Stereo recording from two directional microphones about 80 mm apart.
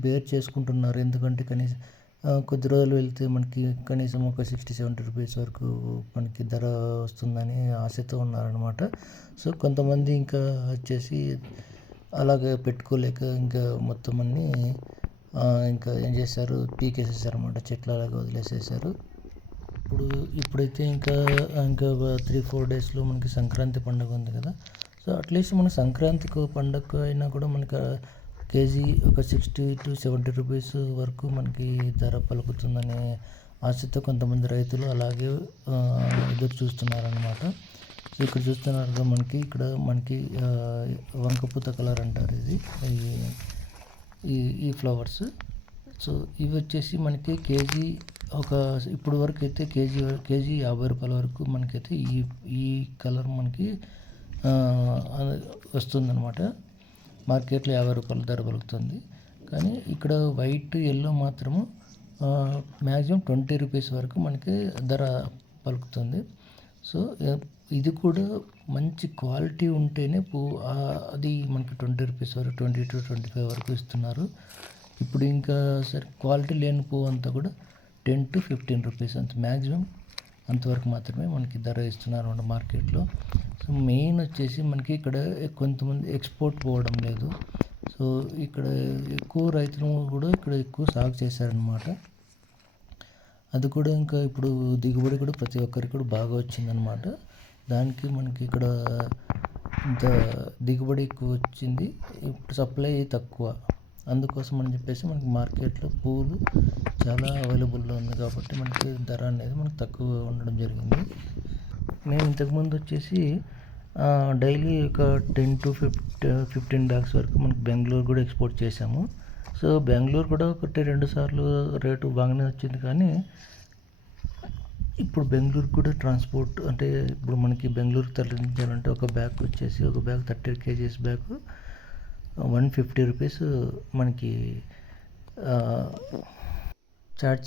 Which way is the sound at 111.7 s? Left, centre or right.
Left.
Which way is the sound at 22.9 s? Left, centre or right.
Left.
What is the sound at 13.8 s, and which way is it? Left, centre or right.
Speech, left.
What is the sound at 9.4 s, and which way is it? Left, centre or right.
Speech, left.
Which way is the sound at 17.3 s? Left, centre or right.
Left.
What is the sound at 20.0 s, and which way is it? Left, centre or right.
Speech, left.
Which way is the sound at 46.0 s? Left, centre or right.
Left.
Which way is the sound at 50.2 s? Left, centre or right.
Left.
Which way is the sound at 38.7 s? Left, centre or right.
Left.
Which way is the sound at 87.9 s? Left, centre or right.
Left.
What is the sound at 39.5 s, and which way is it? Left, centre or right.
Speech, left.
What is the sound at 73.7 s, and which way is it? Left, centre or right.
Speech, left.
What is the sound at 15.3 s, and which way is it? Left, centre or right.
Speech, left.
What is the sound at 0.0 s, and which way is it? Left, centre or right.
Speech, left.